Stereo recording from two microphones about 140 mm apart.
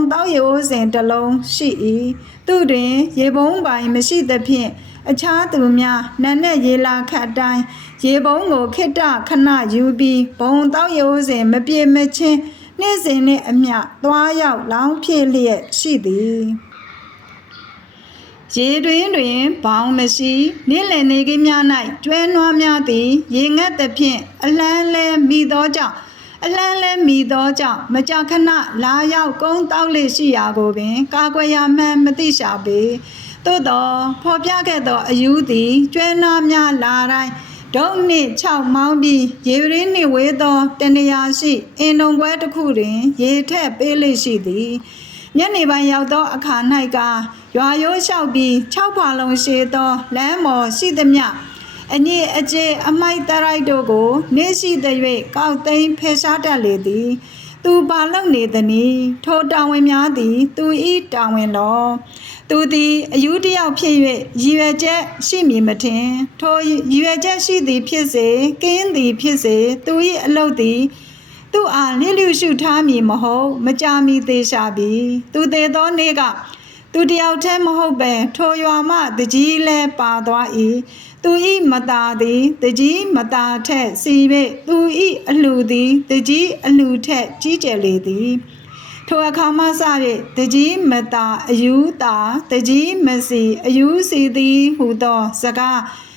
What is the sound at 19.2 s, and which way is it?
A woman's voice, 60° right (ahead or behind).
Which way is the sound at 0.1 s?
45° right (ahead or behind).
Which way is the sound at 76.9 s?
60° right (ahead or behind).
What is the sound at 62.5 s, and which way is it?
Speech, 60° right (ahead or behind).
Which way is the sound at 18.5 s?
60° right (ahead or behind).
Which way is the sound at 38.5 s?
50° right (ahead or behind).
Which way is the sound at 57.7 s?
50° right (ahead or behind).